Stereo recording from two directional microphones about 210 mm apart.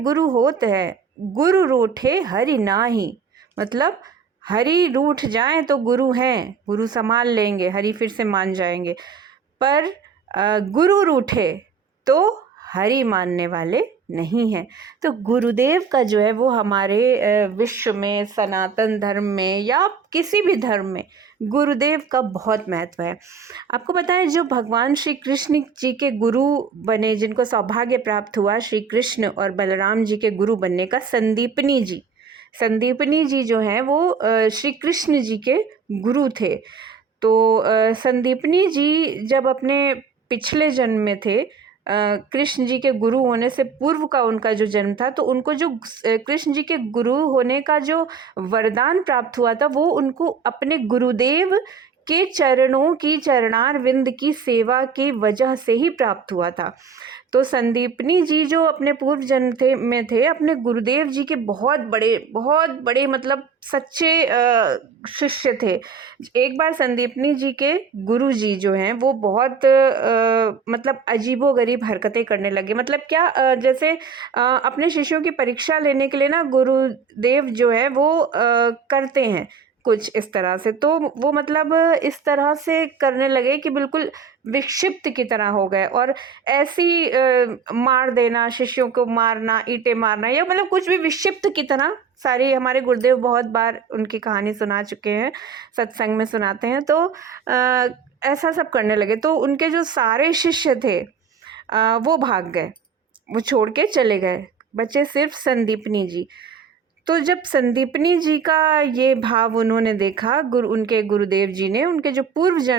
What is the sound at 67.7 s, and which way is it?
Speech, 20° right (ahead or behind).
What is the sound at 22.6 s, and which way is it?
Speech, 15° right (ahead or behind).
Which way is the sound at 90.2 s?
20° right (ahead or behind).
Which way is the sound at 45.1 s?
20° right (ahead or behind).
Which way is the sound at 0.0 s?
20° right (ahead or behind).